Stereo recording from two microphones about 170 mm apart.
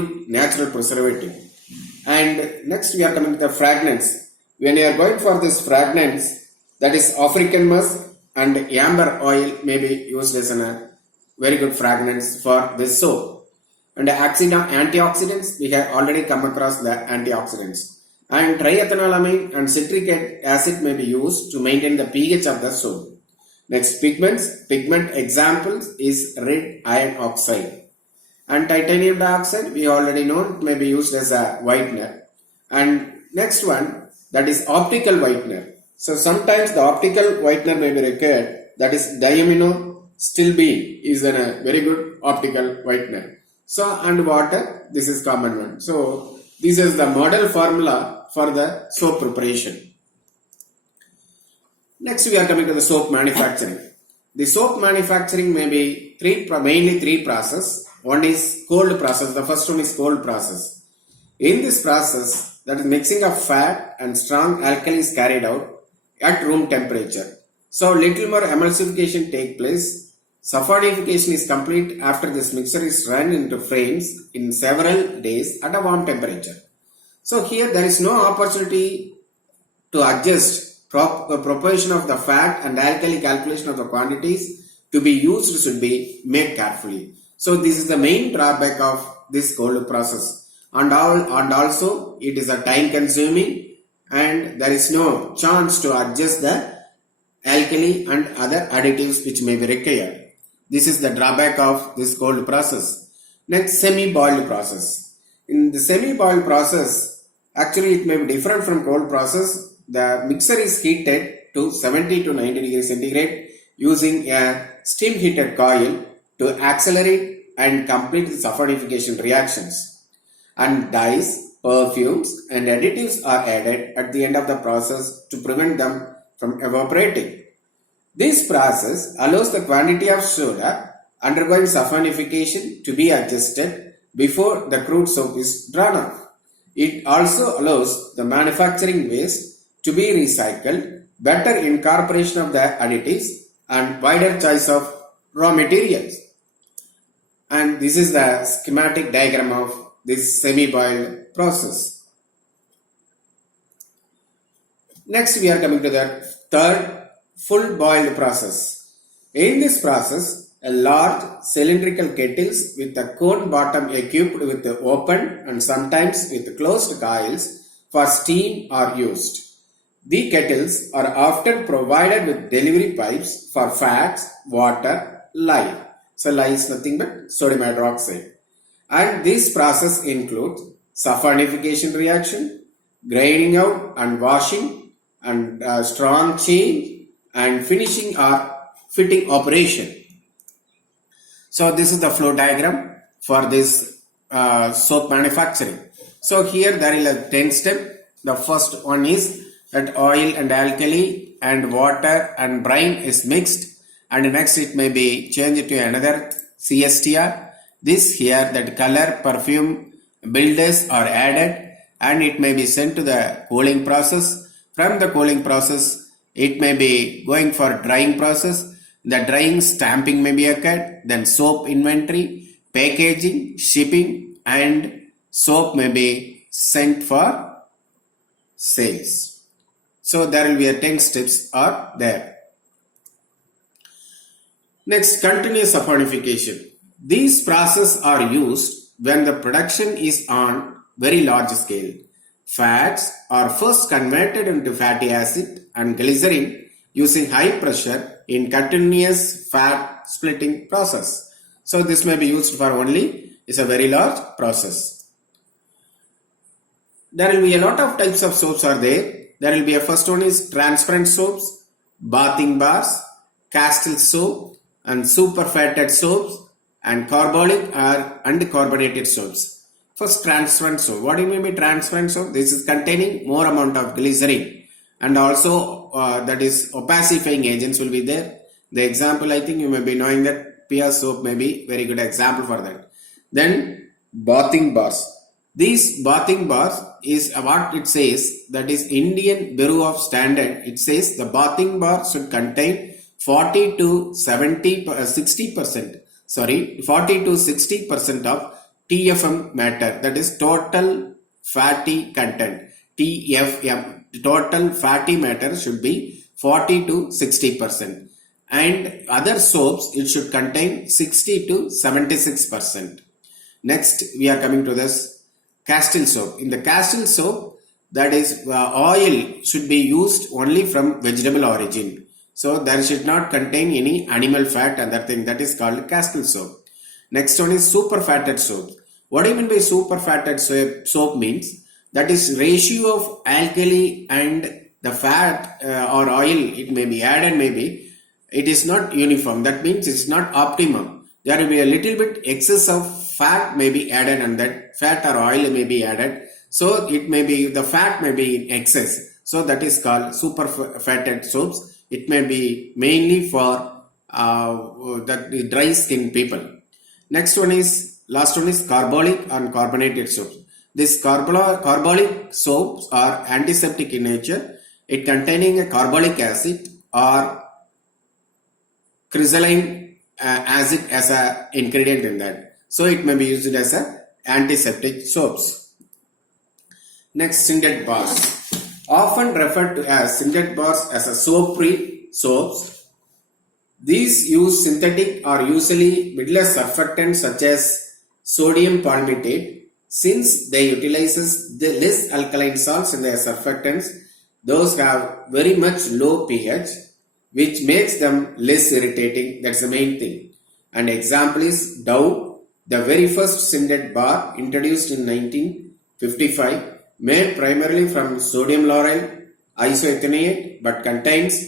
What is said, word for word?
natural preservative. And next we are coming to the fragrance. When you are going for this fragrance, that is African musk and amber oil may be used as a very good fragrance for this soap. And the antioxidants, we have already come across the antioxidants. And triethanolamine and citric acid may be used to maintain the pH of the soap. Next, pigments. Pigment examples is red iron oxide. And titanium dioxide, we already know, may be used as a whitener. And next one, that is optical whitener. So sometimes the optical whitener may be required, that is diamino stilbene is a very good optical whitener. So, and water, this is common one. So, this is the model formula for the soap preparation. Next, we are coming to the soap manufacturing. The soap manufacturing may be three, mainly three processes. One is cold process. The first one is cold process. In this process, that is mixing of fat and strong alkali is carried out at room temperature. So, little more emulsification take place. Solidification is complete after this mixture is run into frames in several days at a warm temperature. So here there is no opportunity to adjust prop the proportion of the fat and alkali. Calculation of the quantities to be used should be made carefully. So this is the main drawback of this cold process, and all and also it is a time consuming and there is no chance to adjust the alkali and other additives which may be required. This is the drawback of this cold process. Next, semi-boiled process. In the semi-boiled process, actually it may be different from cold process. The mixer is heated to seventy to ninety degrees centigrade using a steam heated coil to accelerate and complete the solidification reactions. And dyes, perfumes and additives are added at the end of the process to prevent them from evaporating. This process allows the quantity of soda undergoing saponification to be adjusted before the crude soap is drawn off. It also allows the manufacturing waste to be recycled, better incorporation of the additives and wider choice of raw materials. And this is the schematic diagram of this semi-boiled process. Next we are coming to the third full boiled process. In this process, a large cylindrical kettles with a cone bottom equipped with open and sometimes with closed coils for steam are used. The kettles are often provided with delivery pipes for fats, water, lye. So lye is nothing but sodium hydroxide. And this process includes saponification reaction, grinding out and washing, and uh, strong change, and finishing or fitting operation. So this is the flow diagram for this uh, soap manufacturing. So here there is a ten step. The first one is that oil and alkali and water and brine is mixed, and next it may be changed to another C S T R. This here, that color, perfume Builders are added and it may be sent to the cooling process. From the cooling process, it may be going for drying process. The drying stamping may be occurred. Then soap inventory, packaging, shipping, and soap may be sent for sales. So there will be a ten steps are there. Next, continuous saponification. These processes are used when the production is on very large scale. Fats are first converted into fatty acid and glycerin using high pressure in continuous fat splitting process. So this may be used for only, it's a very large process. There will be a lot of types of soaps are there. There will be a first one is transparent soaps, bathing bars, castle soap, and superfatted soaps, and carbolic or uncarbonated soaps. First, transparent soap. What do you mean by transparent soap? This is containing more amount of glycerin, and also uh, that is opacifying agents will be there. The example, I think you may be knowing that Pia soap may be very good example for that. Then bathing bars. These bathing bars is what it says, that is Indian Bureau of Standard. It says the bathing bar should contain forty to seventy, sixty percent. Sorry, forty to sixty percent of T F M matter, that is total fatty content. T F M, total fatty matter should be forty to sixty percent. And other soaps, it should contain sixty to seventy-six percent. Next, we are coming to this castle soap. In the castle soap, that is uh, oil should be used only from vegetable origin. So there should not contain any animal fat and that thing, that is called castle soap. Next one is super fatted soap. What do you mean by super fatted soap? Soap means that is ratio of alkali and the fat uh, or oil it may be added, maybe it is not uniform. That means it is not optimum. There will be a little bit excess of fat may be added and that fat or oil may be added. So it may be, the fat may be in excess. So that is called super fatted soaps. It may be mainly for uh, the dry skin people. Next one is, last one is carbolic and carbonated soaps. These carbolic soaps are antiseptic in nature. It containing a carbolic acid or crystalline uh, acid as a ingredient in that. So it may be used as a antiseptic soaps. Next, synthetic bars. Often referred to as synthetic bars as a soap-free soaps. These use synthetic or usually midless surfactants such as sodium palmitate. Since they utilizes the less alkaline salts in their surfactants, those have very much low pH, which makes them less irritating. That's the main thing. An example is Dove, the very first synthetic bar introduced in nineteen fifty-five, made primarily from sodium lauryl isoethanoate but contains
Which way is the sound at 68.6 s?
40° left (ahead or behind).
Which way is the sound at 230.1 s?
45° left (ahead or behind).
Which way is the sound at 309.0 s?
45° left (ahead or behind).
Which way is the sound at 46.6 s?
35° left (ahead or behind).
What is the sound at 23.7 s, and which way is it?
Speech, 40° left (ahead or behind).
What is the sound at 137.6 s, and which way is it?
Speech, 40° left (ahead or behind).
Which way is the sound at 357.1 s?
45° left (ahead or behind).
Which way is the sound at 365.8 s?
45° left (ahead or behind).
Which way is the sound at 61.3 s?
40° left (ahead or behind).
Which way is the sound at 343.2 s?
40° left (ahead or behind).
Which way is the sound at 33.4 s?
40° left (ahead or behind).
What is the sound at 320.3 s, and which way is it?
Speech, 45° left (ahead or behind).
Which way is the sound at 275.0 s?
45° left (ahead or behind).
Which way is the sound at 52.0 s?
40° left (ahead or behind).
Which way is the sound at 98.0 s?
40° left (ahead or behind).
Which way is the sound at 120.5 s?
40° left (ahead or behind).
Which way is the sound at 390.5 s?
40° left (ahead or behind).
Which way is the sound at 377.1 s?
40° left (ahead or behind).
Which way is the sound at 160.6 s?
40° left (ahead or behind).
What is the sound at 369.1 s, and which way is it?
Speech, 40° left (ahead or behind).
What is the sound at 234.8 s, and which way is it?
Speech, 45° left (ahead or behind).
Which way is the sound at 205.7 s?
45° left (ahead or behind).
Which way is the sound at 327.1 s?
45° left (ahead or behind).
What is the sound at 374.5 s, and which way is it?
Speech, 40° left (ahead or behind).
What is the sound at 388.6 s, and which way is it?
Speech, 40° left (ahead or behind).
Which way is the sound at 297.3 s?
45° left (ahead or behind).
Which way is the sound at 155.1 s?
40° left (ahead or behind).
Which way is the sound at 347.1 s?
40° left (ahead or behind).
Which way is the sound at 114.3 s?
40° left (ahead or behind).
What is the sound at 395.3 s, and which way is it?
Speech, 35° left (ahead or behind).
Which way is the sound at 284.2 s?
45° left (ahead or behind).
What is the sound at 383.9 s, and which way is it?
Speech, 40° left (ahead or behind).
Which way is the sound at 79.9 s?
40° left (ahead or behind).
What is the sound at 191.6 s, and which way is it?
Speech, 45° left (ahead or behind).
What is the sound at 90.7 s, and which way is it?
Speech, 40° left (ahead or behind).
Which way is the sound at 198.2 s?
30° left (ahead or behind).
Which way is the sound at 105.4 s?
40° left (ahead or behind).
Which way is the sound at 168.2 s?
35° left (ahead or behind).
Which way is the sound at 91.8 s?
40° left (ahead or behind).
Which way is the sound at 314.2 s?
45° left (ahead or behind).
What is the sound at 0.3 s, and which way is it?
Speech, 40° left (ahead or behind).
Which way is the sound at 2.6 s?
40° left (ahead or behind).